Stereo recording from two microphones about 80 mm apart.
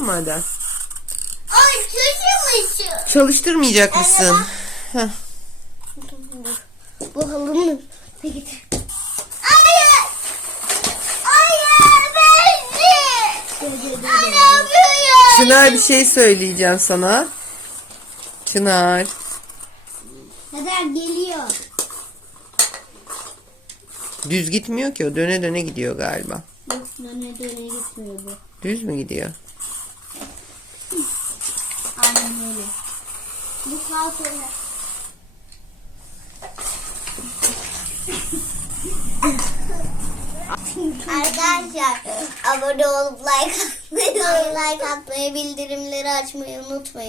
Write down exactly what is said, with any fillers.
Hadi. Ay çalışmışsın. Çalıştırmayacak mısın? Heh. Bu halının. Peki. Hayır. Hayır ben. Çınar bir şey söyleyeceğim sana. Çınar. Neden geliyor? Düz gitmiyor ki o, döne döne gidiyor galiba. Yok, döne döne gitmiyor bu. Düz mü gidiyor? Aynen öyle. Bu sağ sola. Arkadaşlar abone olup like atmayı, like atmayı, bildirimleri açmayı unutmayın.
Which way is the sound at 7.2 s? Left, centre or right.
Centre.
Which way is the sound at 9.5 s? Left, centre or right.
Centre.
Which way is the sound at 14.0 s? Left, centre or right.
Centre.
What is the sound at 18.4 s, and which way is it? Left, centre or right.
A woman's voice, left.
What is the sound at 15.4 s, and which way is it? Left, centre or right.
A woman's voice, left.